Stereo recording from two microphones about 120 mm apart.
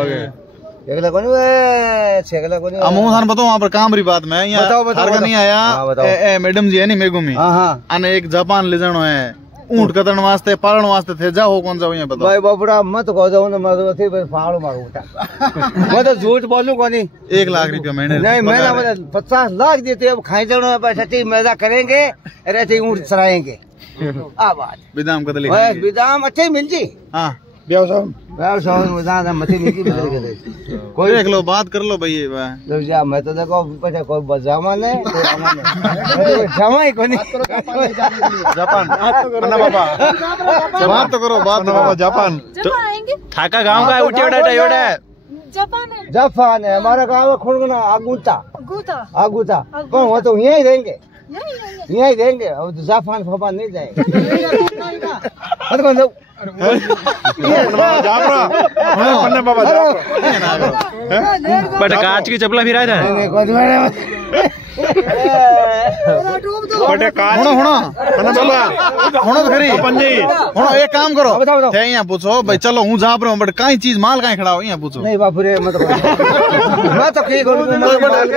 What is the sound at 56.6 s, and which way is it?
A woman's voice, 25° right (ahead or behind).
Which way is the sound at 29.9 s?
30° right (ahead or behind).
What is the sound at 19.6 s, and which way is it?
A man's voice, 40° right (ahead or behind).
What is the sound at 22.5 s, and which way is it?
A man's voice, 50° right (ahead or behind).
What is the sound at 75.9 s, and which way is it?
Speech, 25° right (ahead or behind).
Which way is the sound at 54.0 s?
20° right (ahead or behind).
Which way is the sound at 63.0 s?
45° right (ahead or behind).